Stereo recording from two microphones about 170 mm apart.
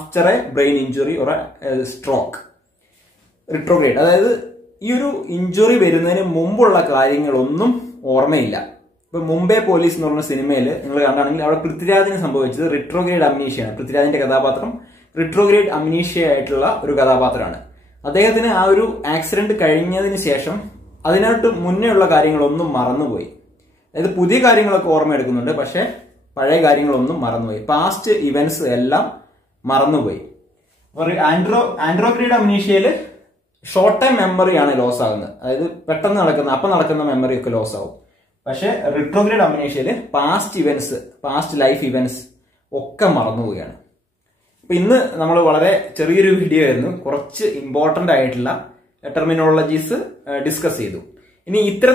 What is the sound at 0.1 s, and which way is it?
Speech, 15° left (ahead or behind).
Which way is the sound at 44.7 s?
15° left (ahead or behind).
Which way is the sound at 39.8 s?
15° left (ahead or behind).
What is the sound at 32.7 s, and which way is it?
Speech, 10° left (ahead or behind).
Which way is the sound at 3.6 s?
20° left (ahead or behind).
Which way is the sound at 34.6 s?
15° left (ahead or behind).